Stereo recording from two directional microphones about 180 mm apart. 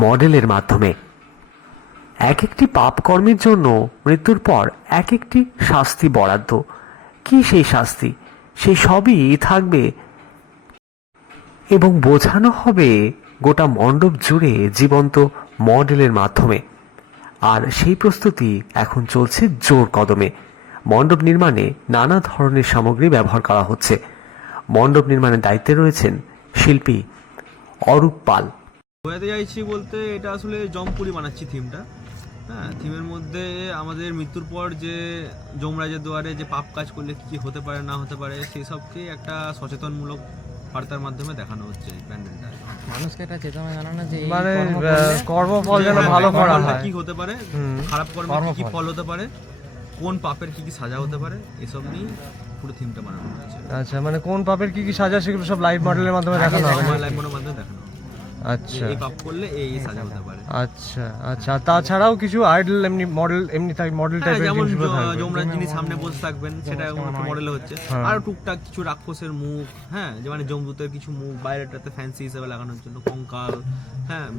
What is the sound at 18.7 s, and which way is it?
Speech, 35° left (ahead or behind).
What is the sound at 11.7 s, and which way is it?
A man's voice, 35° left (ahead or behind).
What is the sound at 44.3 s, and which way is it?
Speech, 5° left (ahead or behind).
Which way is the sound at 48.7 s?
Centre (ahead or behind).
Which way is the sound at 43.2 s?
15° right (ahead or behind).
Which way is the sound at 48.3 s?
20° right (ahead or behind).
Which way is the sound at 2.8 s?
40° left (ahead or behind).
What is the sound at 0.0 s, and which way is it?
A man's voice, 35° left (ahead or behind).